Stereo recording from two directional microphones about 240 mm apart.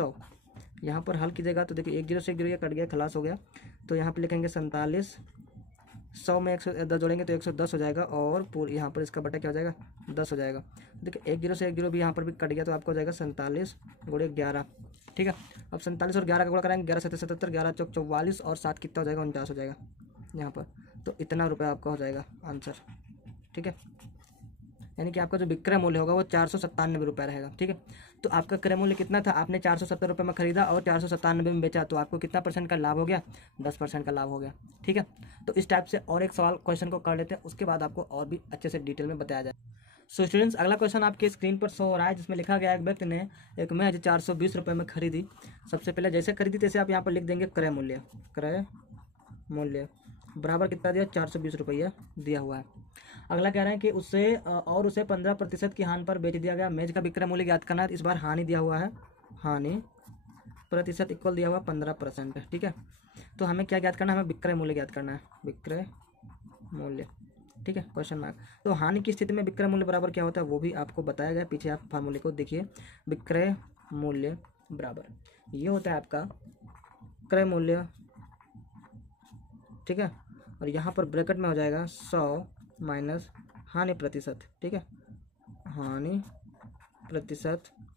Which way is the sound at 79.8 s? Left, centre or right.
Left.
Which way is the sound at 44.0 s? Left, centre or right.
Left.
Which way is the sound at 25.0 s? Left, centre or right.
Left.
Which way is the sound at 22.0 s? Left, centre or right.
Left.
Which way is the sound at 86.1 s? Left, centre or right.
Centre.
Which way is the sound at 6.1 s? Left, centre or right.
Left.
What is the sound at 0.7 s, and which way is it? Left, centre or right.
Speech, left.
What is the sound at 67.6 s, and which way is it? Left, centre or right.
Speech, left.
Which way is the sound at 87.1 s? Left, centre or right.
Left.